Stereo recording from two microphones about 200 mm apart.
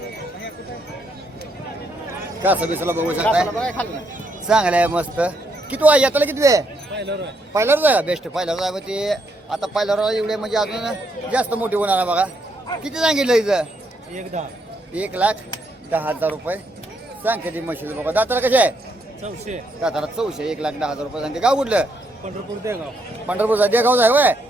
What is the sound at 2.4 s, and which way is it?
A man's voice, 10° right (ahead or behind).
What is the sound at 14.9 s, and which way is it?
Speech, 5° right (ahead or behind).